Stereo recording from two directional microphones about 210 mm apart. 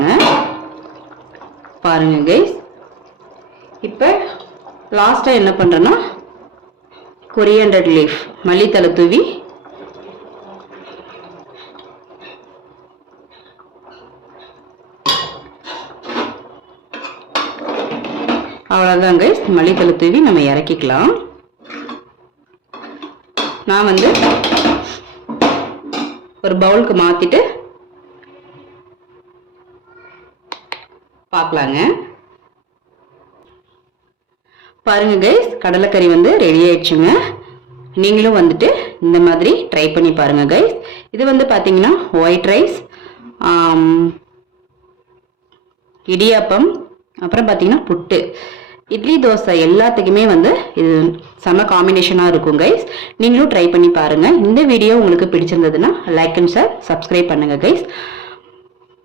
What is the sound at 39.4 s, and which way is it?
Speech, 50° right (ahead or behind).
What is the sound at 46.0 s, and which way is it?
Speech, 55° right (ahead or behind).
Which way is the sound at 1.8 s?
50° right (ahead or behind).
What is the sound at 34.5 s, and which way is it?
A woman's voice, 60° right (ahead or behind).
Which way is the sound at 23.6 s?
55° right (ahead or behind).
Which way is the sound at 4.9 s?
55° right (ahead or behind).